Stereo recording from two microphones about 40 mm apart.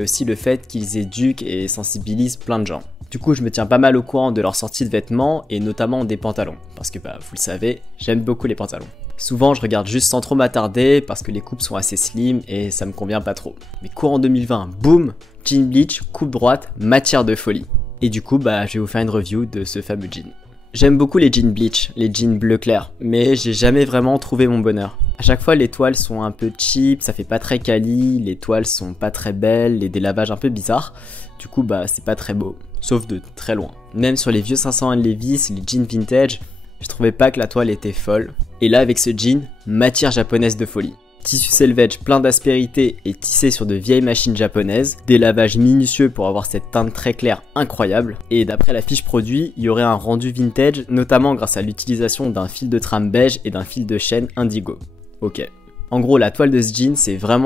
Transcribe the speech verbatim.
Aussi le fait qu'ils éduquent et sensibilisent plein de gens. Du coup, je me tiens pas mal au courant de leur sortie de vêtements et notamment des pantalons. Parce que bah, vous le savez, j'aime beaucoup les pantalons. Souvent, je regarde juste sans trop m'attarder parce que les coupes sont assez slim et ça me convient pas trop. Mais courant deux mille vingt, boum, jean bleach, coupe droite, matière de folie. Et du coup, bah, je vais vous faire une review de ce fameux jean. J'aime beaucoup les jeans bleach, les jeans bleu clair, mais j'ai jamais vraiment trouvé mon bonheur. À chaque fois, les toiles sont un peu cheap, ça fait pas très quali, les toiles sont pas très belles, les délavages un peu bizarres. Du coup, bah, c'est pas très beau, sauf de très loin. Même sur les vieux cinq cent un Levi's, les jeans vintage, je trouvais pas que la toile était folle. Et là, avec ce jean, matière japonaise de folie. Tissu selvage plein d'aspérité et tissé sur de vieilles machines japonaises, des lavages minutieux pour avoir cette teinte très claire incroyable, et d'après la fiche produit, il y aurait un rendu vintage, notamment grâce à l'utilisation d'un fil de trame beige et d'un fil de chaîne indigo. Ok. En gros, la toile de ce jean, c'est vraiment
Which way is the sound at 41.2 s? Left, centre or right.
Left.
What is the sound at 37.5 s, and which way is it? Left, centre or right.
Speech, centre.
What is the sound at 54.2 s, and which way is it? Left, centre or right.
Speech, left.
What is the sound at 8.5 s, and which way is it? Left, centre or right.
Speech, left.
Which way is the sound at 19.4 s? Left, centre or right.
Left.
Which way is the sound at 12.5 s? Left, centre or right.
Left.